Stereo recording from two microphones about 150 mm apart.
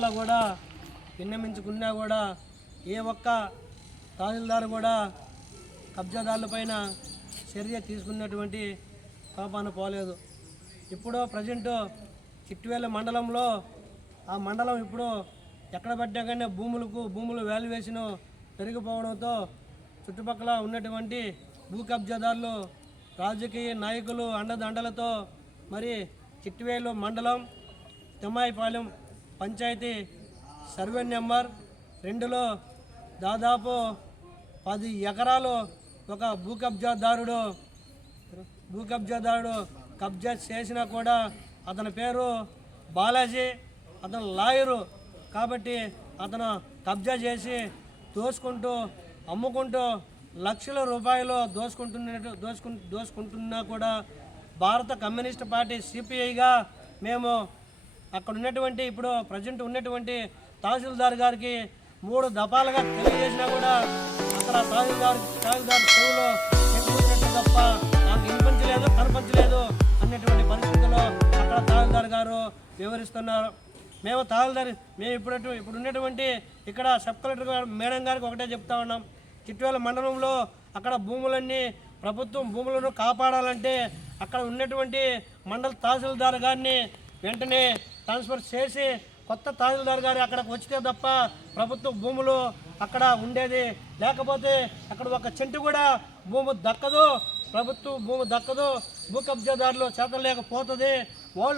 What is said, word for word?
కూడా విన్నమించుకున్నా కూడా ఏ ఒక్క తహసీల్దార్ కూడా కబ్జాదారులపైన చర్య తీసుకున్నటువంటి పాపాన పోలేదు. ఇప్పుడు ప్రజెంట్ చిట్వేల మండలంలో ఆ మండలం ఇప్పుడు ఎక్కడ పడ్డా కానీ భూములకు భూములు వాల్యుయేషన్ పెరిగిపోవడంతో చుట్టుపక్కల ఉన్నటువంటి భూ కబ్జాదారులు రాజకీయ నాయకులు అండదండలతో మరి చిట్వేలు మండలం తిమ్మాయిపాలెం పంచాయతీ సర్వే నెంబర్ రెండులో దాదాపు పది ఎకరాలు ఒక భూ కబ్జాదారుడు భూ కబ్జాదారుడు కబ్జా చేసినా కూడా అతని పేరు బాలాజీ, అతను లాయరు కాబట్టి అతను కబ్జా చేసి దోసుకుంటూ అమ్ముకుంటూ లక్షల రూపాయలు దోసుకుంటున్నట్టు దోసుకు దోసుకుంటున్నా కూడా భారత కమ్యూనిస్ట్ పార్టీ సిపిఐగా మేము అక్కడ ఉన్నటువంటి ఇప్పుడు ప్రజెంట్ ఉన్నటువంటి తహసీల్దార్ గారికి మూడు దఫాలుగా తెలియజేసినా కూడా అక్కడ తహసీల్దార్ తహసీల్దార్ చెవులో ఎక్కుతున్నట్టు తప్ప నాకు వినిపించలేదు కనిపించలేదు అన్నటువంటి పరిస్థితుల్లో అక్కడ తహసీల్దార్ గారు వివరిస్తున్నారు. మేము తహసీల్దార్ మేము ఇప్పుడు ఇప్పుడు ఉన్నటువంటి ఇక్కడ సబ్ కలెక్టర్ గారు మేడం గారికి ఒకటే చెప్తా ఉన్నాం. చిట్వేల మండలంలో అక్కడ భూములన్నీ ప్రభుత్వం భూములను కాపాడాలంటే అక్కడ ఉన్నటువంటి మండల తహసీల్దార్ గారిని వెంటనే ట్రాన్స్ఫర్ చేసి కొత్త తహసీల్దార్ గారు అక్కడికి వచ్చితే తప్ప ప్రభుత్వ భూములు అక్కడ ఉండేది, లేకపోతే అక్కడ ఒక చెంటు కూడా భూమి దక్కదు, ప్రభుత్వ భూమి దక్కదు, భూ కబ్జాదారులు చేతలేకపోతుంది.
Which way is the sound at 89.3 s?
20° left (ahead or behind).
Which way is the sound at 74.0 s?
Centre (ahead or behind).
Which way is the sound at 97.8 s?
35° left (ahead or behind).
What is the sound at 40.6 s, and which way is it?
A man's voice, centre (ahead or behind).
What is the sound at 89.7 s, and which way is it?
A man's voice, 35° left (ahead or behind).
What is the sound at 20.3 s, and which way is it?
A man's voice, 10° left (ahead or behind).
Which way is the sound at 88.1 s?
35° left (ahead or behind).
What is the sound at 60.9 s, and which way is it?
A man's voice, centre (ahead or behind).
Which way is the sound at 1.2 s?
10° left (ahead or behind).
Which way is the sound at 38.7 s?
Centre (ahead or behind).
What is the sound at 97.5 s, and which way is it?
Speech, 20° left (ahead or behind).